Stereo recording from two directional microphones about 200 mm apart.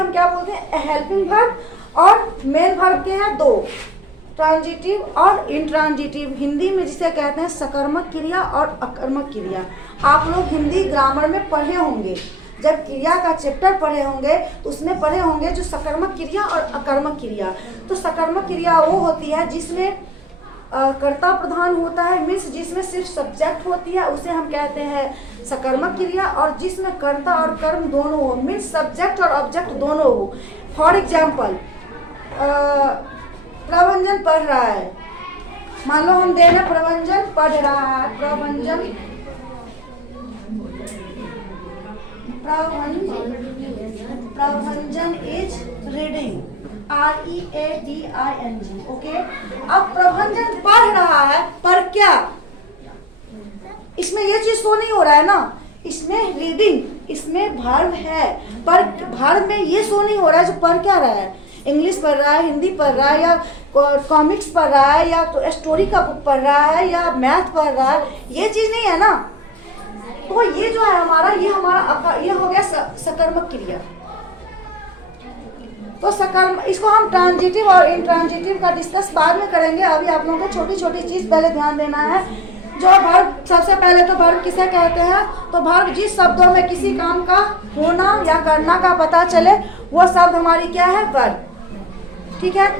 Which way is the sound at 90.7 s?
10° right (ahead or behind).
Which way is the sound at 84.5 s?
20° left (ahead or behind).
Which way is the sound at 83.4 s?
35° left (ahead or behind).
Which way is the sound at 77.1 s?
10° right (ahead or behind).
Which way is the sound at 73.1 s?
40° left (ahead or behind).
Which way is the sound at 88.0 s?
10° left (ahead or behind).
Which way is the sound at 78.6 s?
25° right (ahead or behind).